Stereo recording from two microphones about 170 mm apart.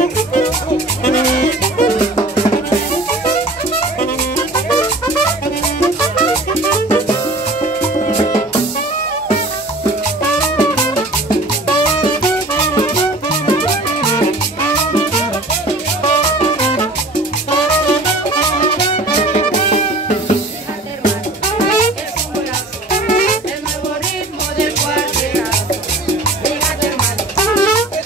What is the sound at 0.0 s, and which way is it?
Music, 50° left (ahead or behind).